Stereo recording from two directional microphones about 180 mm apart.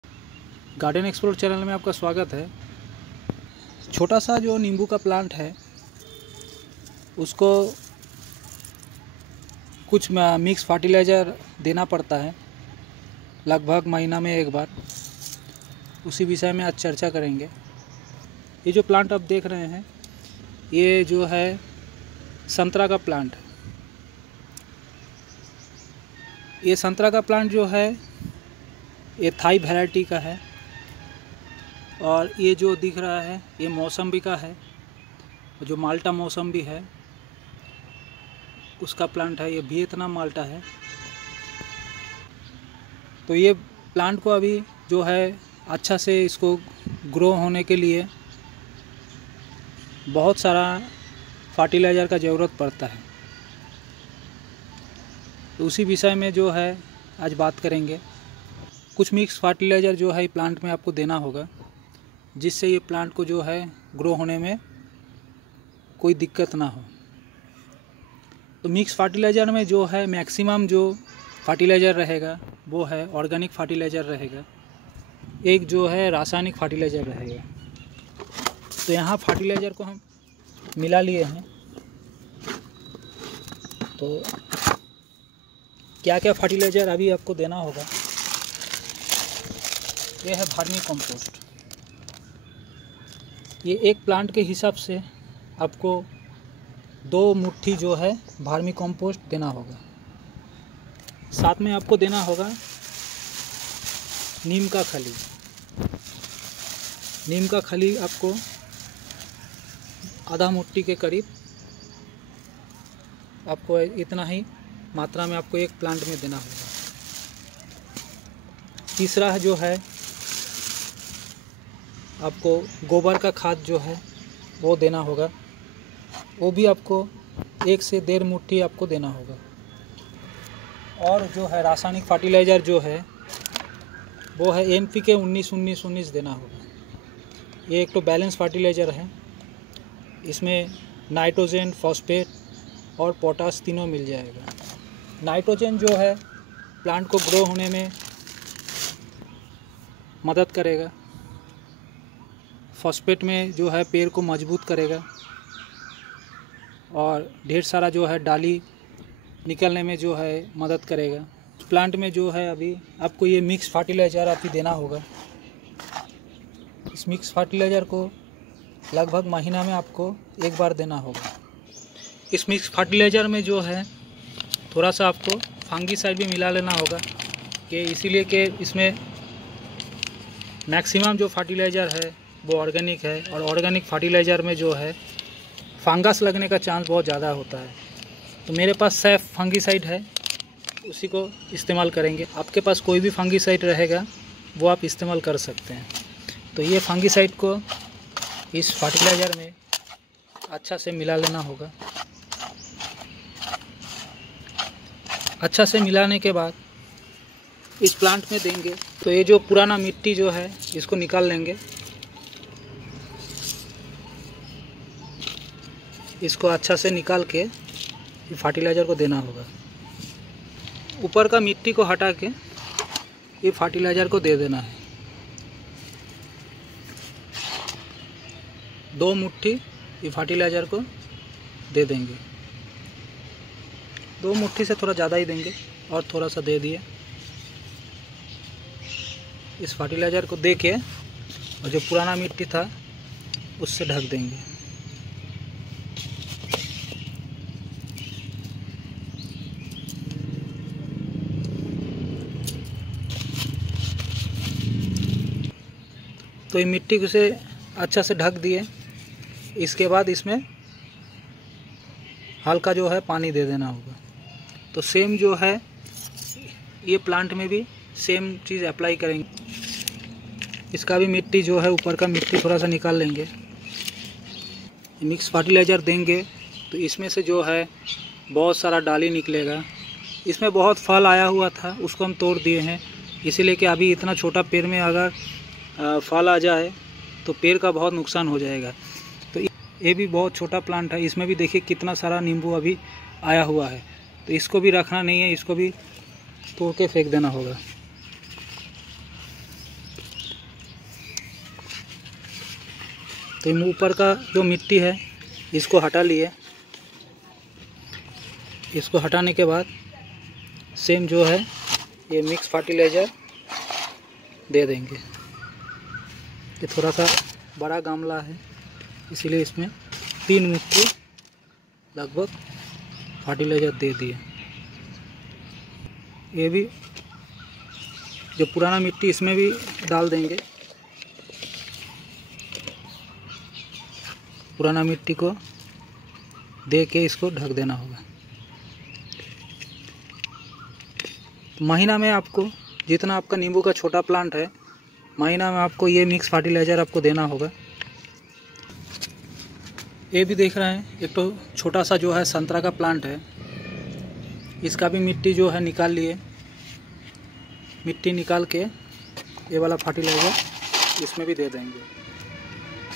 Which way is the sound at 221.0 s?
5° right (ahead or behind).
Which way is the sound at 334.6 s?
20° right (ahead or behind).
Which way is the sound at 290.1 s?
10° right (ahead or behind).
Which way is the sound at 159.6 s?
5° right (ahead or behind).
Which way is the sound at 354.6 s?
5° right (ahead or behind).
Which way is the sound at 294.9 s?
10° right (ahead or behind).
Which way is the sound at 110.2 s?
15° right (ahead or behind).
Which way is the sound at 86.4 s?
20° right (ahead or behind).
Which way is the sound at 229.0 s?
30° right (ahead or behind).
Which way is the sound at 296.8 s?
20° right (ahead or behind).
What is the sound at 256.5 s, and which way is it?
Speech, 10° right (ahead or behind).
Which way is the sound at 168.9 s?
15° right (ahead or behind).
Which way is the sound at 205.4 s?
5° right (ahead or behind).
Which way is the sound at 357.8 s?
5° right (ahead or behind).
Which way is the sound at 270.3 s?
5° right (ahead or behind).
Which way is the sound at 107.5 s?
15° right (ahead or behind).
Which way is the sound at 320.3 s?
30° right (ahead or behind).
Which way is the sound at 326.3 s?
15° right (ahead or behind).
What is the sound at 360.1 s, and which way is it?
Coin, 40° right (ahead or behind).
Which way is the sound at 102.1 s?
5° right (ahead or behind).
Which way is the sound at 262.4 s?
15° right (ahead or behind).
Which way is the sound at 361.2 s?
10° right (ahead or behind).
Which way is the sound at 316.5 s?
20° right (ahead or behind).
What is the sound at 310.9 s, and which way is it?
Speech, 25° right (ahead or behind).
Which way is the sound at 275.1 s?
25° right (ahead or behind).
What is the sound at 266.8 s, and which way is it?
Speech, 10° right (ahead or behind).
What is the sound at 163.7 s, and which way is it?
Speech, 20° right (ahead or behind).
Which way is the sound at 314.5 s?
5° right (ahead or behind).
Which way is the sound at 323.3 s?
20° right (ahead or behind).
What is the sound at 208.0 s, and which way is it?
Speech, 25° right (ahead or behind).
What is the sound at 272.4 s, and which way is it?
Speech, 10° right (ahead or behind).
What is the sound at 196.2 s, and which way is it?
Speech, 10° right (ahead or behind).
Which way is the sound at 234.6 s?
15° right (ahead or behind).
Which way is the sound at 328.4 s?
15° right (ahead or behind).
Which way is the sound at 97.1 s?
5° right (ahead or behind).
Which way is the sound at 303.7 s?
10° right (ahead or behind).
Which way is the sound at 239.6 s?
30° right (ahead or behind).